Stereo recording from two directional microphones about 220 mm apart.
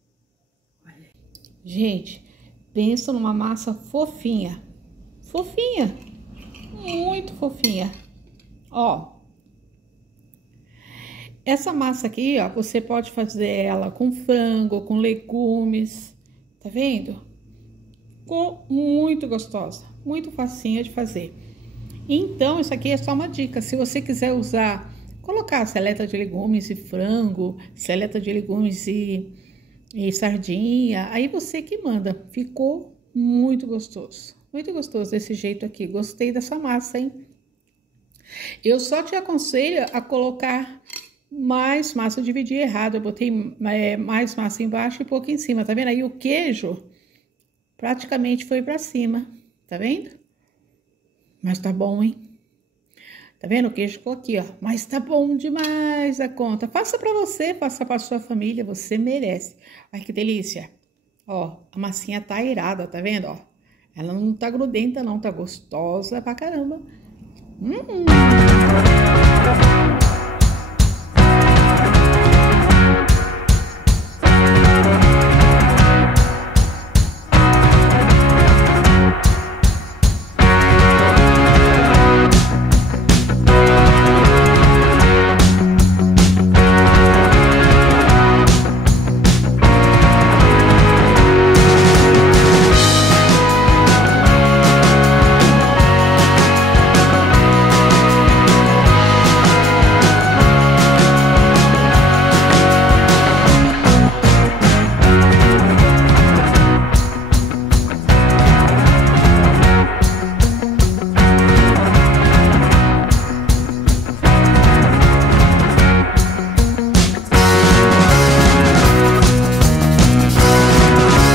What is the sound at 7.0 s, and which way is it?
Speech, 30° right (ahead or behind).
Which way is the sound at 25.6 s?
35° right (ahead or behind).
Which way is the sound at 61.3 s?
45° right (ahead or behind).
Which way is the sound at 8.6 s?
30° right (ahead or behind).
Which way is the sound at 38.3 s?
45° right (ahead or behind).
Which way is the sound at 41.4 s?
30° right (ahead or behind).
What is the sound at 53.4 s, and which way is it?
A woman's voice, 30° right (ahead or behind).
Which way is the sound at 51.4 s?
30° right (ahead or behind).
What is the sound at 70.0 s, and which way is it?
Music, centre (ahead or behind).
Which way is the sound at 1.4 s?
40° right (ahead or behind).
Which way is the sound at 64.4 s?
45° right (ahead or behind).